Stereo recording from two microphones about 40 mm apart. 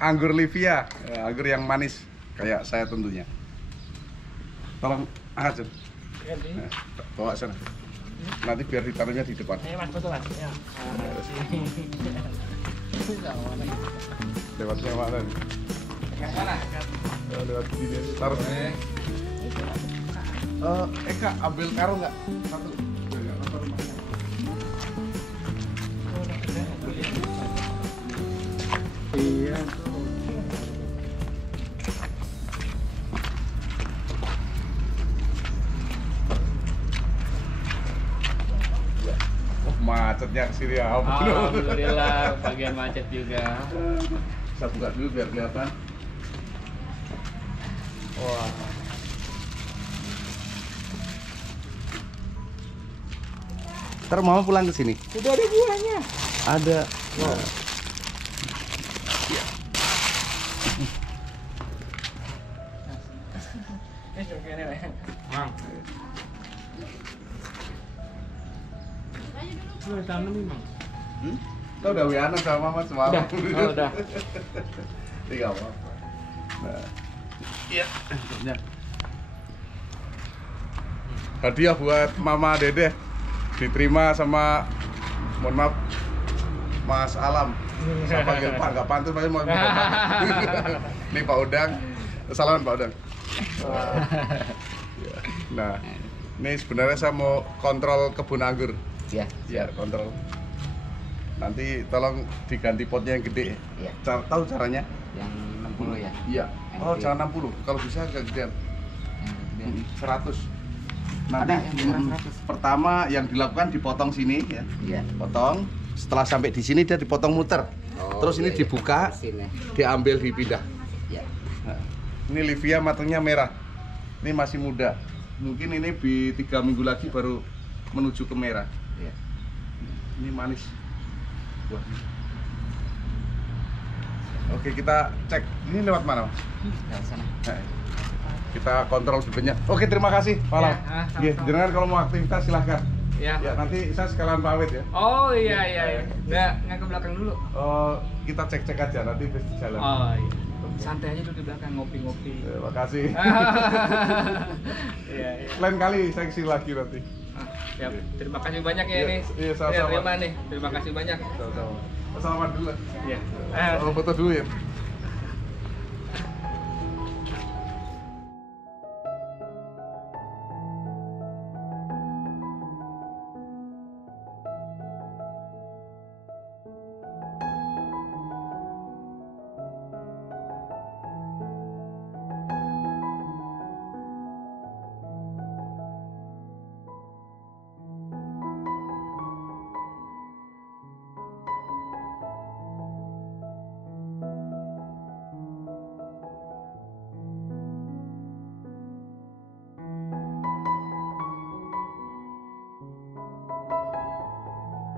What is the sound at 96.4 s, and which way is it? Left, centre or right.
Speech, centre.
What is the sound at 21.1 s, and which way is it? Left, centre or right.
Speech, centre.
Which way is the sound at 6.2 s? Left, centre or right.
Left.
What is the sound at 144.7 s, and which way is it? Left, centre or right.
A man's voice, left.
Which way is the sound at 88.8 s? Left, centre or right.
Centre.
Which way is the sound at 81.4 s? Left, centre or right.
Centre.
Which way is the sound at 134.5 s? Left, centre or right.
Centre.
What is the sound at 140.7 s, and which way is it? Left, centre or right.
A man's voice, left.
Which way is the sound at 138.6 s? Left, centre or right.
Left.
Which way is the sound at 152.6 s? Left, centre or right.
Centre.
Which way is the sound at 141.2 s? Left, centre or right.
Left.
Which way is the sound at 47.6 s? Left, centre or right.
Centre.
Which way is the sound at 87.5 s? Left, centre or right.
Left.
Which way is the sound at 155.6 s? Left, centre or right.
Centre.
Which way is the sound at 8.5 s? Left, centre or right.
Centre.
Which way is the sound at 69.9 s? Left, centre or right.
Left.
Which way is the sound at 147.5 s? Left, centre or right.
Left.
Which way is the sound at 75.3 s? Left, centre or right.
Centre.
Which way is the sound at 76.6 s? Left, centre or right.
Centre.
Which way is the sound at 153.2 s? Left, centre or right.
Left.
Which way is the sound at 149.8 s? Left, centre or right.
Left.